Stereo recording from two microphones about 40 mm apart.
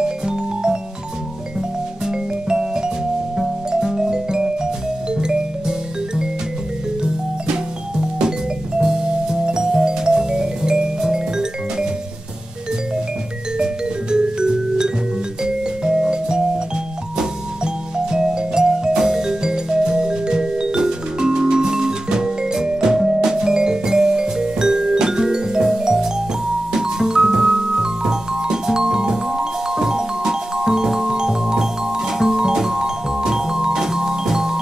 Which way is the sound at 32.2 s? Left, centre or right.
Centre.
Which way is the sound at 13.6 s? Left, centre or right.
Right.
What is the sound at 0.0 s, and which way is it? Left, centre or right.
Music, centre.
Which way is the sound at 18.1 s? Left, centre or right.
Centre.